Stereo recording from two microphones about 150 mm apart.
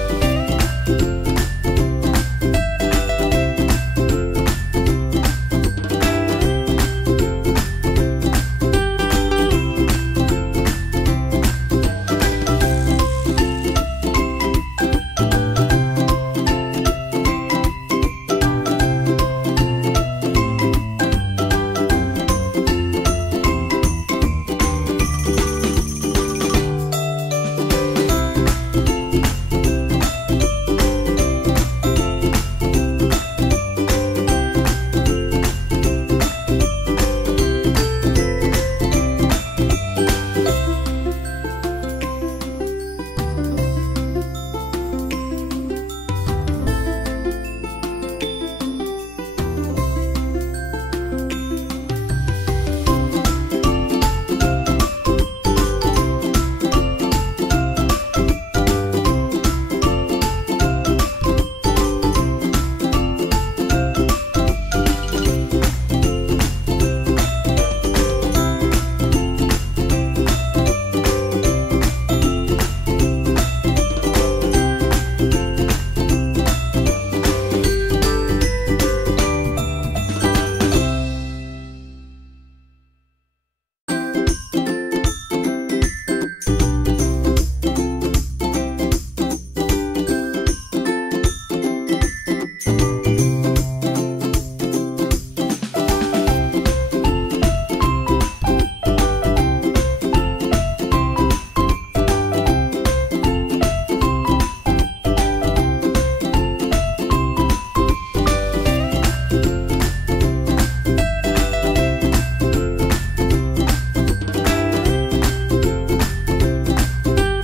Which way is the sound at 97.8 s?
Centre (ahead or behind).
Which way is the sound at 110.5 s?
Centre (ahead or behind).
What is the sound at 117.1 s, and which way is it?
Music, centre (ahead or behind).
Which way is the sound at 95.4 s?
Centre (ahead or behind).